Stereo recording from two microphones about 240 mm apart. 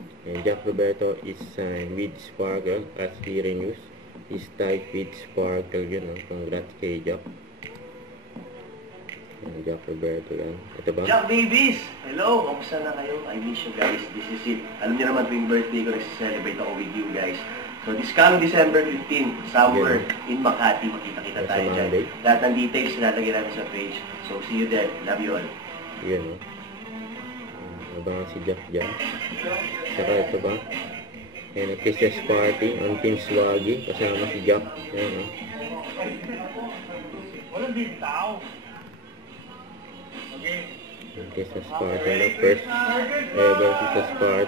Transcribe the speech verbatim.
And Jack Roberto is signed with Sparkle as Irenius. Is tied with Sparkle yun, no? Congrats kay Jack. And Jack Roberto yan. Ito ba? Jack Babies! Hello! Kamusta na kayo? I miss you guys. This is it. Alam niyo naman tuwing birthday ko, celebrate ako with you guys. So this coming December fifteenth, somewhere yeah. in Makati, makita-kita tayo dyan. Lahat ng details natalagay natin sa page. So see you there. Love you all. Yan, no? Abangan si Jack dyan. Saka ito ba? Ayan, Christmas party on Team Swaggy. Kasama si Jack. Ayan, no? Walang din tao. Okay. Christmas party. No? First ever Christmas party.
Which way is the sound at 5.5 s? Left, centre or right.
Centre.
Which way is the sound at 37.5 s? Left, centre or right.
Centre.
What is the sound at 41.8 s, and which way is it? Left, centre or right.
A man's voice, centre.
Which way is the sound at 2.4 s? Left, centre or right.
Centre.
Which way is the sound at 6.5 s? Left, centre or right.
Right.